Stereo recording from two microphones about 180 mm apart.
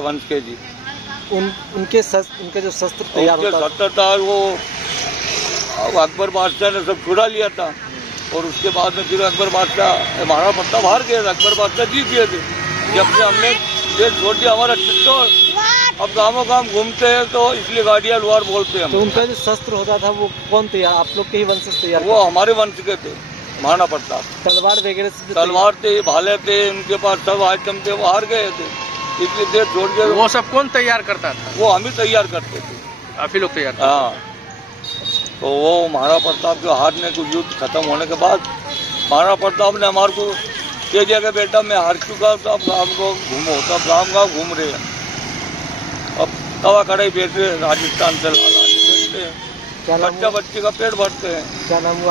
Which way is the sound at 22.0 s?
5° left (ahead or behind).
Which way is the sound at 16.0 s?
5° left (ahead or behind).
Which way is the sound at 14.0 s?
5° left (ahead or behind).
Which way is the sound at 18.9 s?
65° right (ahead or behind).